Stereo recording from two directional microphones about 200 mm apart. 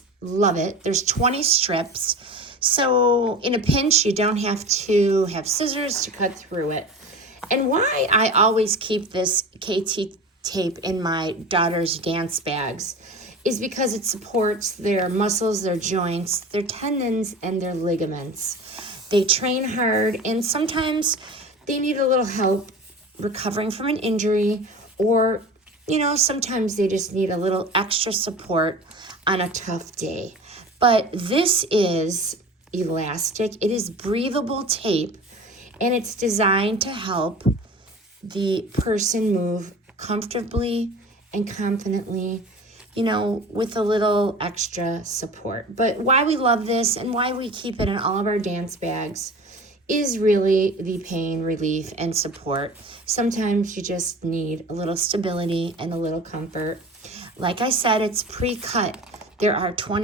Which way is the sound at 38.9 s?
35° right (ahead or behind).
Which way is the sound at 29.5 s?
35° right (ahead or behind).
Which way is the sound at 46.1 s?
30° right (ahead or behind).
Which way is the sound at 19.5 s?
40° right (ahead or behind).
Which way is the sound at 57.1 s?
25° right (ahead or behind).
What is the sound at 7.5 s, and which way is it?
A woman's voice, 35° right (ahead or behind).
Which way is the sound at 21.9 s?
40° right (ahead or behind).